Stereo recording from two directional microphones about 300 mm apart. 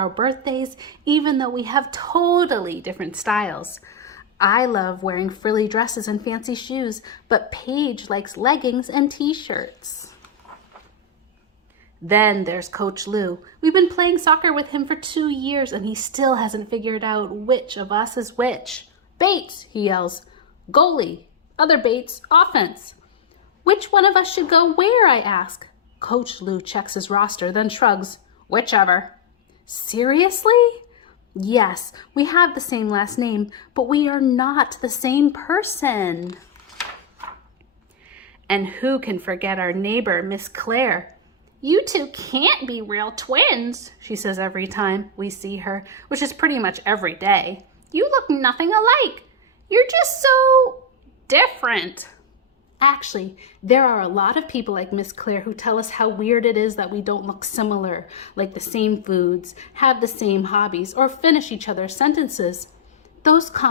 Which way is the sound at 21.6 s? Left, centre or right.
Centre.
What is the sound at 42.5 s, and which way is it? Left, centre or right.
A woman's voice, centre.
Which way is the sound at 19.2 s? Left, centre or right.
Centre.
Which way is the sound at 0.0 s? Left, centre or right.
Centre.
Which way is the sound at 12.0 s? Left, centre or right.
Centre.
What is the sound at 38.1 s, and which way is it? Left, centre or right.
A woman's voice, centre.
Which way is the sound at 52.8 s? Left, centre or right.
Left.